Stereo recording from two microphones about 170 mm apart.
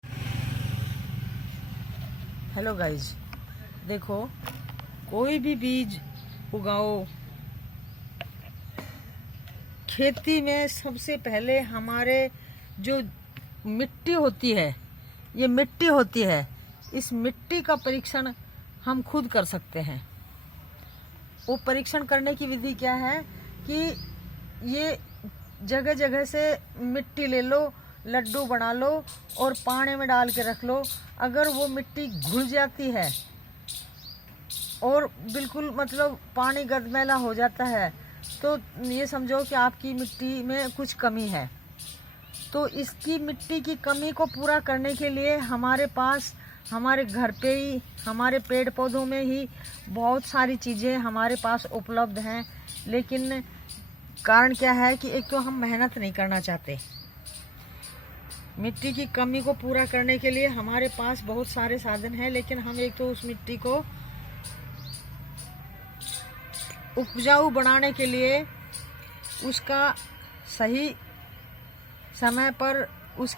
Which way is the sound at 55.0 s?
25° left (ahead or behind).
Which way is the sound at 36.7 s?
20° left (ahead or behind).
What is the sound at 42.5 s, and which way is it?
Speech, 20° left (ahead or behind).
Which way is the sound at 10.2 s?
45° left (ahead or behind).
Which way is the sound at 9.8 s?
45° left (ahead or behind).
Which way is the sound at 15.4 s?
20° left (ahead or behind).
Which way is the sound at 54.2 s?
15° left (ahead or behind).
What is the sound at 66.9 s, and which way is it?
Speech, 30° left (ahead or behind).